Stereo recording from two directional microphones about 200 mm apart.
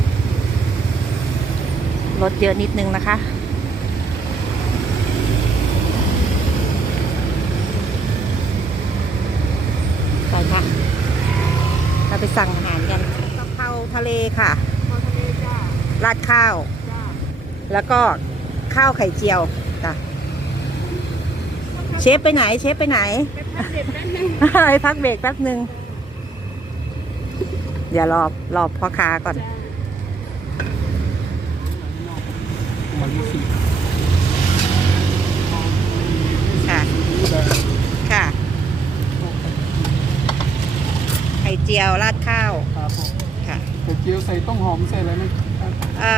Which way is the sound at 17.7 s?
Centre (ahead or behind).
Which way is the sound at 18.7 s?
15° left (ahead or behind).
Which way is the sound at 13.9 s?
25° left (ahead or behind).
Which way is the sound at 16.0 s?
10° left (ahead or behind).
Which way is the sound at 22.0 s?
25° left (ahead or behind).